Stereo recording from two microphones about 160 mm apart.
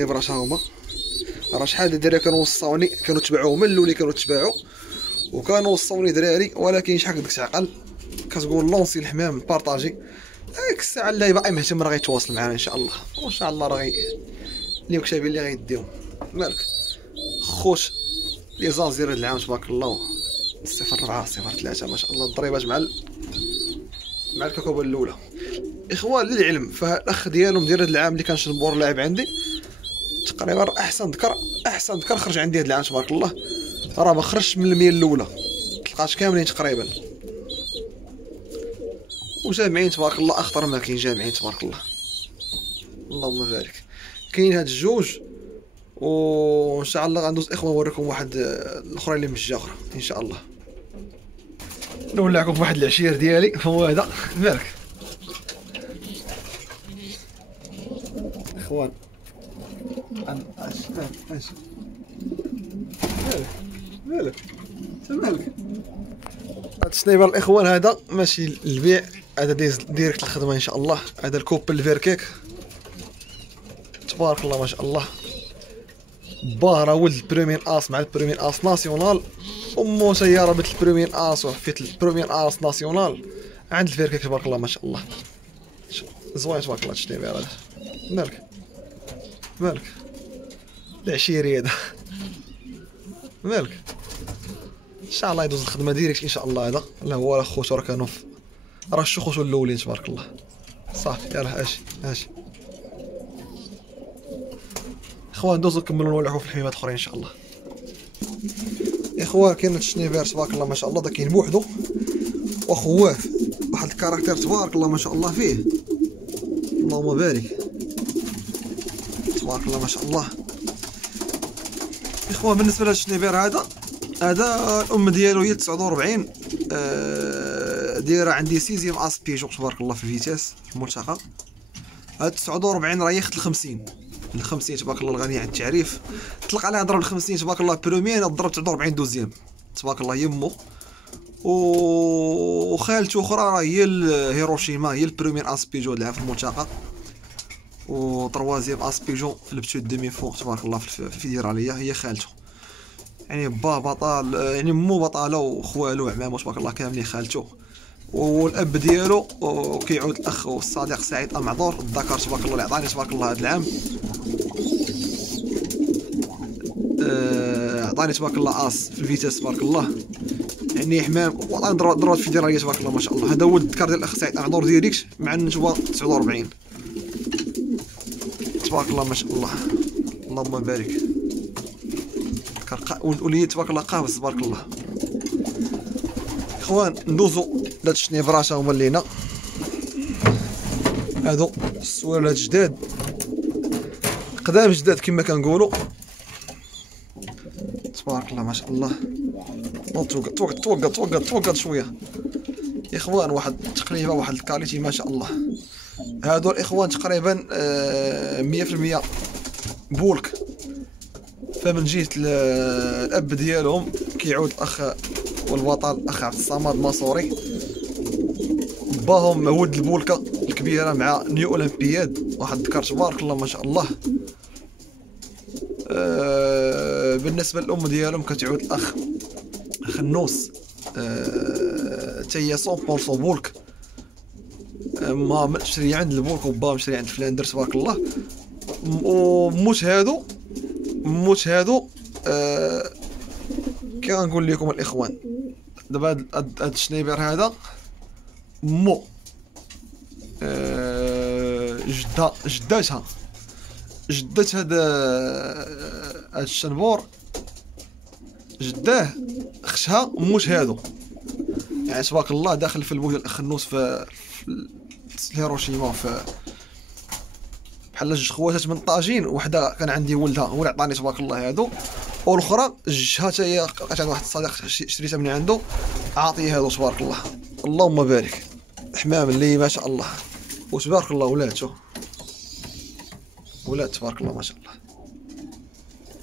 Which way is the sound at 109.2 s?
5° left (ahead or behind).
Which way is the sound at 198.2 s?
5° left (ahead or behind).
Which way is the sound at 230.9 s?
Centre (ahead or behind).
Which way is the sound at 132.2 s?
Centre (ahead or behind).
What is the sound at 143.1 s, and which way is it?
Speech, centre (ahead or behind).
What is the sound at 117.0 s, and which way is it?
Speech, 15° right (ahead or behind).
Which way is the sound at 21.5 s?
Centre (ahead or behind).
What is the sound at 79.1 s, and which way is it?
Bird, 5° left (ahead or behind).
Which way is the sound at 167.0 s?
Centre (ahead or behind).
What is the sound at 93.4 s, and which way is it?
Speech, 5° right (ahead or behind).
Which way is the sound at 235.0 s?
Centre (ahead or behind).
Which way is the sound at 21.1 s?
10° right (ahead or behind).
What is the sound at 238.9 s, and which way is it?
Speech, 5° right (ahead or behind).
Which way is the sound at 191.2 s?
Centre (ahead or behind).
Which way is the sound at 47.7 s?
10° left (ahead or behind).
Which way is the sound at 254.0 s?
Centre (ahead or behind).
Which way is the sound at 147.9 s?
15° right (ahead or behind).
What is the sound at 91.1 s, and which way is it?
Speech, centre (ahead or behind).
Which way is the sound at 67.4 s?
5° left (ahead or behind).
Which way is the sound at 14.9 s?
10° left (ahead or behind).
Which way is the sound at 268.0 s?
Centre (ahead or behind).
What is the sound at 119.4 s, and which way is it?
A man's voice, 5° right (ahead or behind).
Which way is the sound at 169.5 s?
5° right (ahead or behind).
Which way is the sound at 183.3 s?
5° left (ahead or behind).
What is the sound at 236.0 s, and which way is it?
Speech, 15° right (ahead or behind).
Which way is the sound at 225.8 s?
Centre (ahead or behind).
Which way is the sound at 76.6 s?
5° left (ahead or behind).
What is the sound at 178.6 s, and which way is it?
Pigeon, centre (ahead or behind).